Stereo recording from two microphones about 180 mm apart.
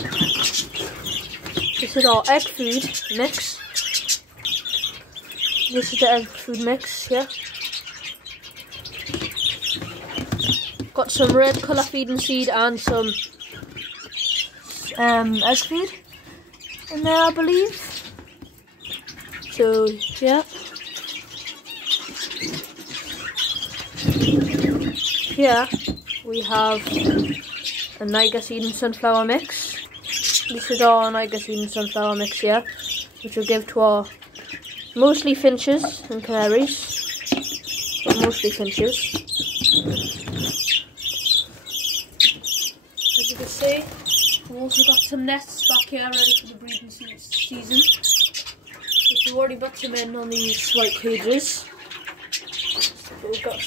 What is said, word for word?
This is our egg food mix. This is the egg food mix, yeah. Got some red colour feeding seed and some um, egg feed in there, I believe. So, yeah. Here we have a Niger seed and sunflower mix. This is our Niger seed and sunflower mix here, which we'll give to our mostly finches and canaries, but mostly finches. As you can see, we've also got some nests back here ready for the breeding se season. We've already put some in on these white cages. So we've got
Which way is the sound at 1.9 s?
5° right (ahead or behind).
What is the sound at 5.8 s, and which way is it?
Speech, 15° right (ahead or behind).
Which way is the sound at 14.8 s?
5° right (ahead or behind).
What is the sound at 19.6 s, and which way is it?
Speech, 25° left (ahead or behind).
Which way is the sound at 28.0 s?
10° left (ahead or behind).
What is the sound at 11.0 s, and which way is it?
Speech, 25° right (ahead or behind).